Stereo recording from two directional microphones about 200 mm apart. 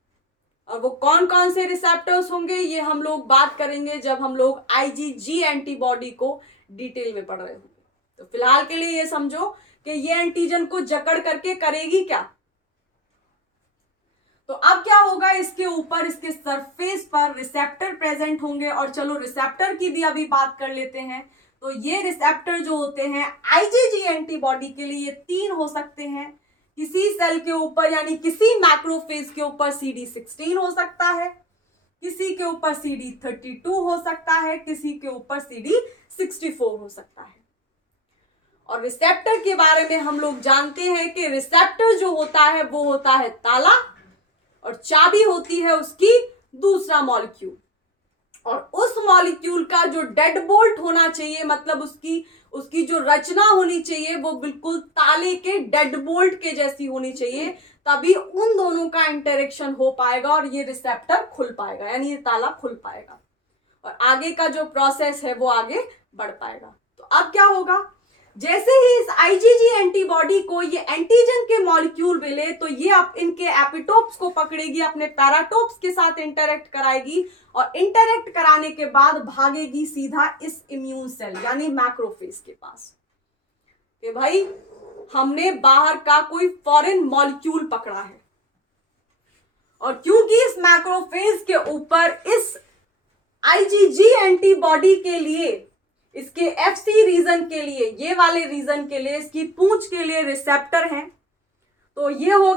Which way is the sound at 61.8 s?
25° left (ahead or behind).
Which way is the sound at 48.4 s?
25° left (ahead or behind).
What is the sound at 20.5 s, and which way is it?
Speech, 15° left (ahead or behind).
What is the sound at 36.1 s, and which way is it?
Speech, 25° left (ahead or behind).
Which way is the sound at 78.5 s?
20° left (ahead or behind).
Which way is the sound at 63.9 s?
25° left (ahead or behind).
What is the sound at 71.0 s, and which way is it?
A woman's voice, 30° left (ahead or behind).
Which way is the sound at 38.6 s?
30° left (ahead or behind).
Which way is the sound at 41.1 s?
30° left (ahead or behind).